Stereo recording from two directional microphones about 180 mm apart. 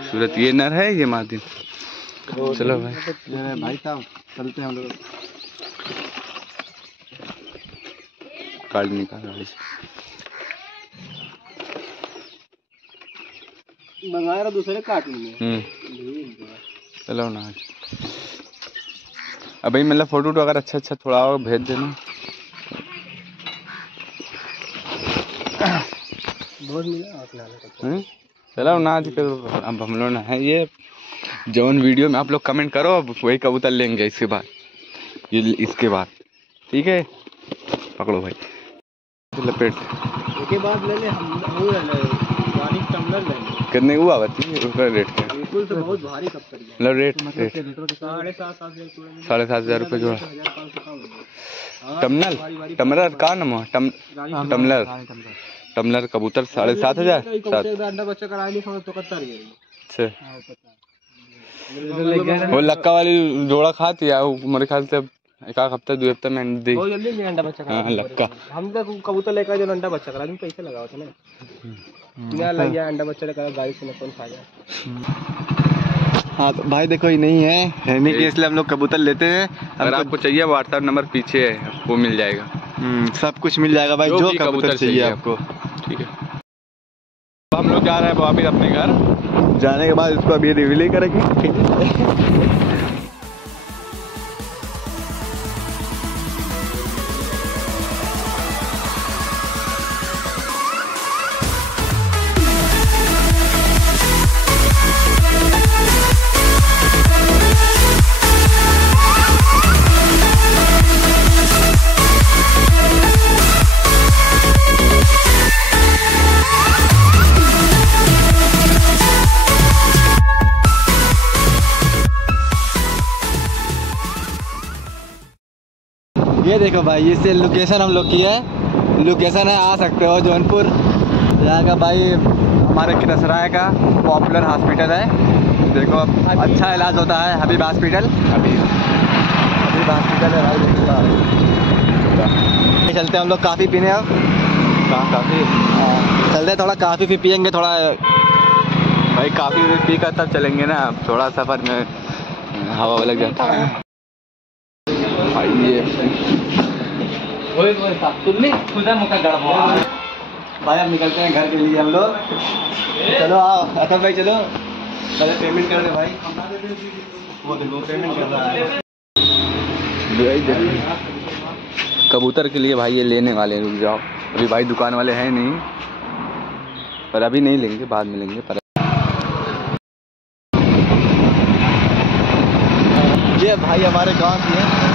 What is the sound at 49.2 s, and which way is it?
Speech, 10° right (ahead or behind).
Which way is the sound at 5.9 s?
5° right (ahead or behind).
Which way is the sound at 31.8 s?
30° right (ahead or behind).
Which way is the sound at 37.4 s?
15° right (ahead or behind).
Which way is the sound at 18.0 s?
20° right (ahead or behind).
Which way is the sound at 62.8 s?
35° right (ahead or behind).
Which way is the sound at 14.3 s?
25° right (ahead or behind).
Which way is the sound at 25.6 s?
5° right (ahead or behind).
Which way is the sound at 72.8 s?
25° left (ahead or behind).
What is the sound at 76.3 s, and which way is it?
Speech, 50° right (ahead or behind).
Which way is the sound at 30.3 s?
35° right (ahead or behind).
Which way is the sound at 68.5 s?
15° left (ahead or behind).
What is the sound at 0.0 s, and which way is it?
Speech, 5° right (ahead or behind).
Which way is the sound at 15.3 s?
5° right (ahead or behind).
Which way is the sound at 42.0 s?
10° right (ahead or behind).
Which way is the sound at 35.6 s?
15° right (ahead or behind).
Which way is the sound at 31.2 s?
55° right (ahead or behind).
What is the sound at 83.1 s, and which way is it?
A man's voice, 30° right (ahead or behind).